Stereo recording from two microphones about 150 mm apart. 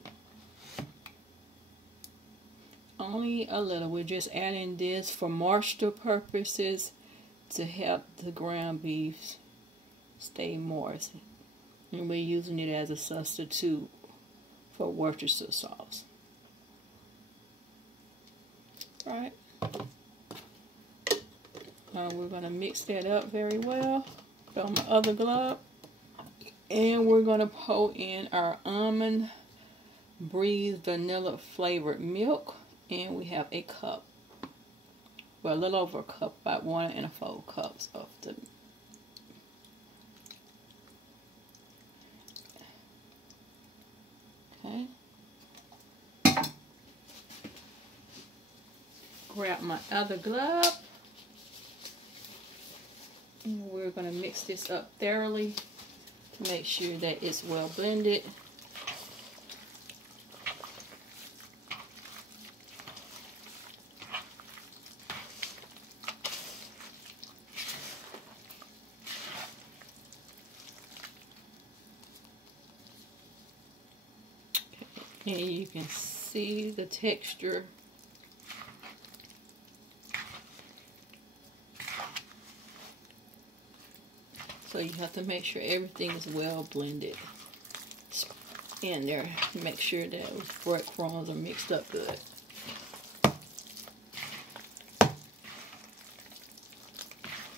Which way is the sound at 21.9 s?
50° right (ahead or behind).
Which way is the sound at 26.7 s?
45° right (ahead or behind).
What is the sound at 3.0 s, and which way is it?
Speech, 45° right (ahead or behind).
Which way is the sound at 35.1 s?
45° right (ahead or behind).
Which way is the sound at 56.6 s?
55° right (ahead or behind).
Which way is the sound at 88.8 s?
50° right (ahead or behind).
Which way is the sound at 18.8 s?
50° right (ahead or behind).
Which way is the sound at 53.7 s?
20° right (ahead or behind).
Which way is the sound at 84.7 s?
50° right (ahead or behind).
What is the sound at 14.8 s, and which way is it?
Speech, 50° right (ahead or behind).